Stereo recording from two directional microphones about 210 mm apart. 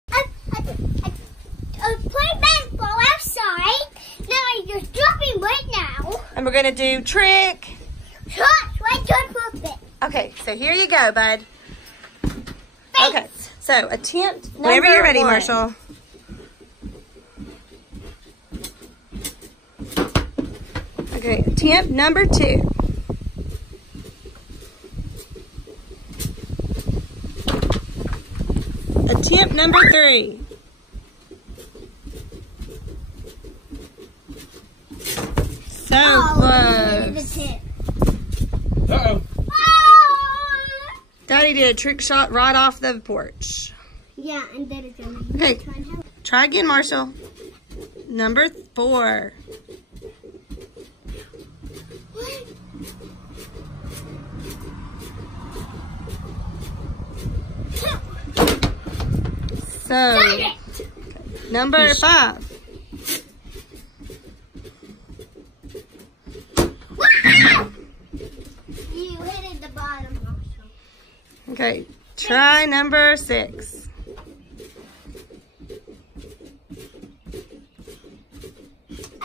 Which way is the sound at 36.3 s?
15° left (ahead or behind).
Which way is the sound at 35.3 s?
30° left (ahead or behind).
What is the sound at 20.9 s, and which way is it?
Speech, 15° left (ahead or behind).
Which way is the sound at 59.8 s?
15° left (ahead or behind).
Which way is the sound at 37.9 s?
25° right (ahead or behind).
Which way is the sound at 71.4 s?
15° left (ahead or behind).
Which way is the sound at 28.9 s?
30° right (ahead or behind).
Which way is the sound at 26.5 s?
25° right (ahead or behind).